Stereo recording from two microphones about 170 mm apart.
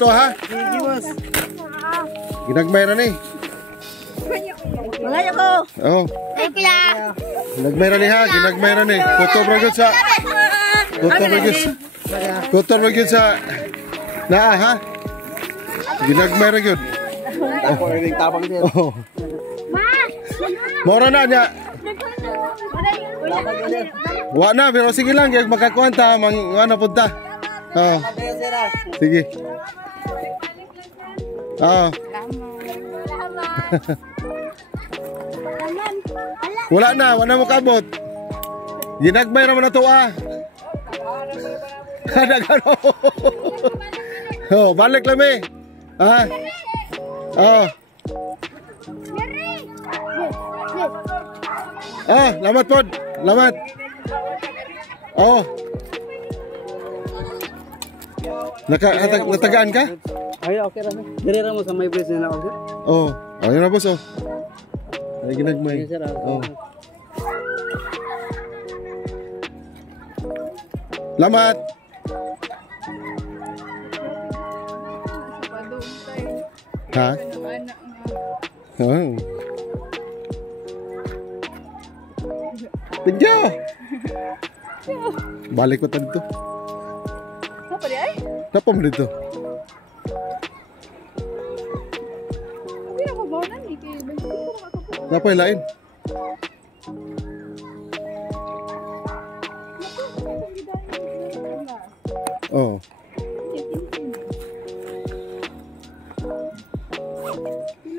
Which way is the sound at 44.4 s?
90° left.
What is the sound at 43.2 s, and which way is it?
Music, 90° left.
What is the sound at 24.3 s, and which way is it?
Speech, 90° left.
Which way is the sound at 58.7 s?
90° left.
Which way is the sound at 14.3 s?
65° left (ahead or behind).